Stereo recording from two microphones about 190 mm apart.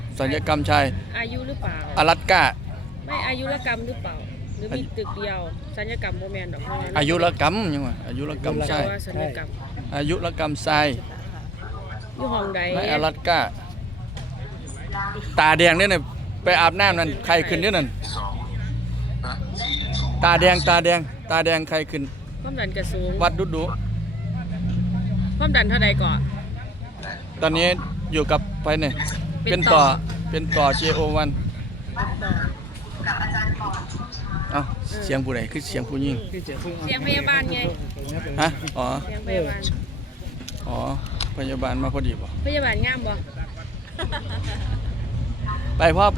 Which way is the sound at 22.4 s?
75° left (ahead or behind).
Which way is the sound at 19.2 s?
30° left (ahead or behind).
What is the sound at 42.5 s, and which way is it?
Speech, 65° left (ahead or behind).